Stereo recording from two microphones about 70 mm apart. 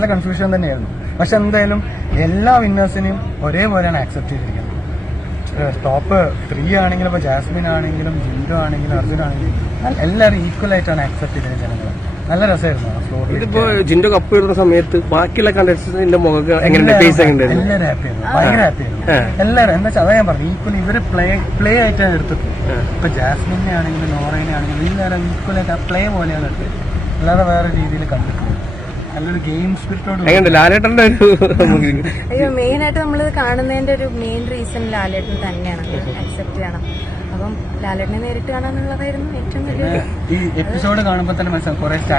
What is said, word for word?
Confusion തന്നെയായിരുന്നു. പക്ഷെ എന്തായാലും എല്ലാ വിന്നേഴ്സിനെയും ഒരേപോലെയാണ് ആക്സെപ്റ്റ് ചെയ്തിരിക്കുന്നത്. ടോപ്പ് ത്രീ ആണെങ്കിലും ഇപ്പോൾ ജാസ്മിൻ ആണെങ്കിലും ജിൻഡോ ആണെങ്കിലും അർജുൻ ആണെങ്കിലും എല്ലാവരും ഈക്വൽ ആയിട്ടാണ് ആക്സെപ്റ്റ് ചെയ്തത് ജനങ്ങൾ. നല്ല രസമായിരുന്നു. ഇതിപ്പോ ജിൻഡോ കപ്പ് ഇടുന്ന സമയത്ത് ബാക്കിയുള്ള കണ്ടസ്റ്റന്റിന്റെ മുഖം എല്ലാവരും ഹാപ്പിയായിരുന്നു, ഭയങ്കര ഹാപ്പിയായിരുന്നു എല്ലാവരും. എന്താ വെച്ചാൽ അതാ ഞാൻ പറഞ്ഞു, ഈക്വൽ ഇവര് പ്ലേ പ്ലേ ആയിട്ടാണ് എടുത്തത്. ഇപ്പൊ ജാസ്മിനെ ആണെങ്കിലും നോറേനെ ആണെങ്കിലും എല്ലാവരും ഈക്വൽ ആയിട്ട് ആ പ്ലേ പോലെയാണ് എടുത്തത്, അല്ലാതെ വേറെ രീതിയിൽ കണ്ടിട്ടില്ല. നല്ലൊരു ഗെയിം സ്പിരിറ്റോട്. അയ്യോ, മെയിൻ ആയിട്ട് നമ്മളിത് കാണുന്നതിന്റെ ഒരു മെയിൻ റീസൺ ലാലേട്ടൻ തന്നെയാണ്, അക്സെപ്റ്റ് ചെയ്യണം. അപ്പം ലാലേട്ടനെ നേരിട്ട് കാണാന്നുള്ളതായിരുന്നു ഏറ്റവും വലിയ. ഈ എപ്പിസോഡ് കാണുമ്പോൾ തന്നെ മനസ്സിലാവും കുറെ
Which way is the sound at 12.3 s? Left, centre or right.
Left.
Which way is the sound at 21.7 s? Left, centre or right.
Left.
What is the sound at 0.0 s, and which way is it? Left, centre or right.
Speech, left.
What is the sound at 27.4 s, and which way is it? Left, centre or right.
Speech, left.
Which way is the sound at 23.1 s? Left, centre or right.
Left.